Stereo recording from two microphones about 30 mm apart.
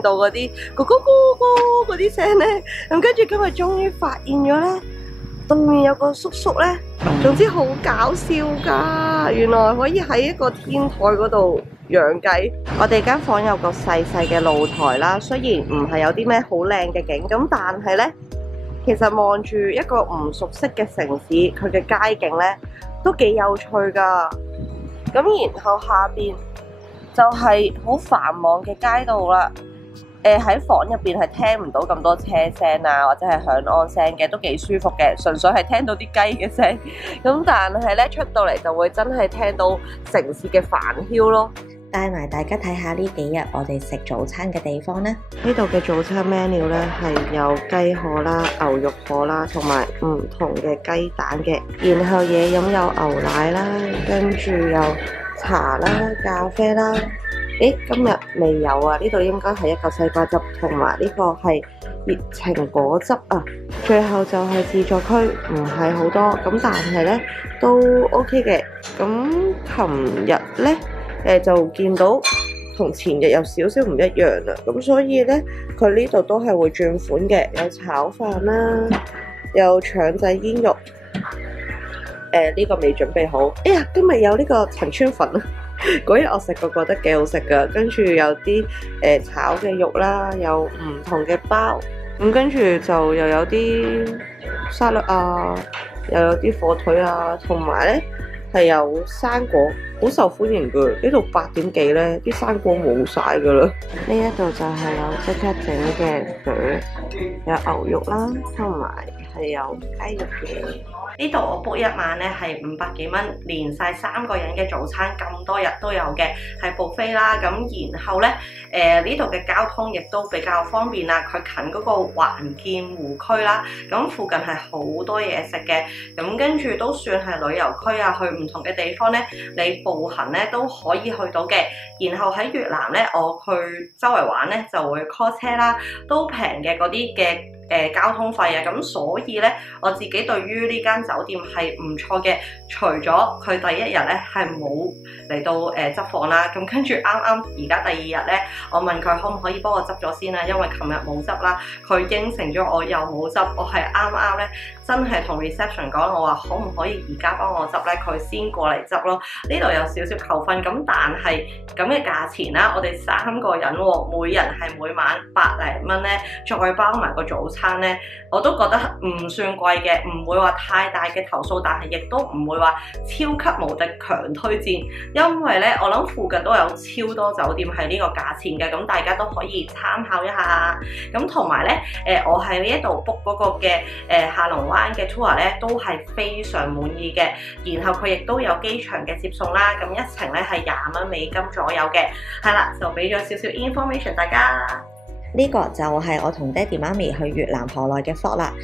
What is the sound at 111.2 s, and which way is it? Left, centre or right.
A woman's voice, centre.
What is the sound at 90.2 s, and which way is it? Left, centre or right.
Speech, centre.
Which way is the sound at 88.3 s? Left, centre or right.
Centre.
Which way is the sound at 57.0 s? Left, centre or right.
Centre.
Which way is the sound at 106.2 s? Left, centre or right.
Centre.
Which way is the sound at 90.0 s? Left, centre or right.
Centre.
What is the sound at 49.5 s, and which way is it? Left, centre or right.
Speech, right.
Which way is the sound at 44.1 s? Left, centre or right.
Centre.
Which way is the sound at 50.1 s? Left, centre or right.
Centre.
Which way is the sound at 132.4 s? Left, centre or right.
Centre.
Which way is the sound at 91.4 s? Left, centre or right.
Centre.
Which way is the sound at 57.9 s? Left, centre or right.
Centre.